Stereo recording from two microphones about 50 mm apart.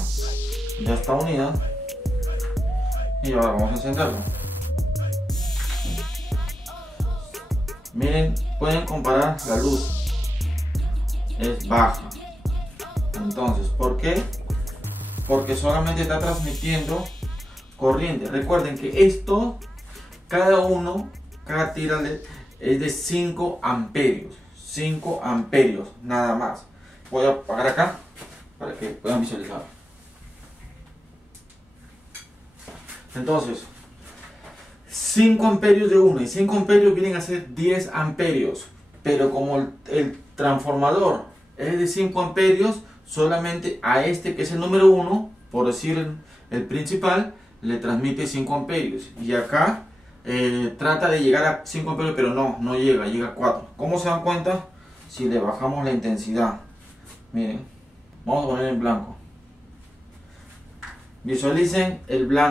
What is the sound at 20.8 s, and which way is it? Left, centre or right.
Speech, centre.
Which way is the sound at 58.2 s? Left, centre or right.
Centre.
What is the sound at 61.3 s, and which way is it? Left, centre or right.
Speech, centre.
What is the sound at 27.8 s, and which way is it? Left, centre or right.
Speech, centre.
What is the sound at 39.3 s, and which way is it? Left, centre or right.
Speech, centre.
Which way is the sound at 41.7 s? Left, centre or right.
Centre.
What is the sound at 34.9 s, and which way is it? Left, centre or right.
Speech, centre.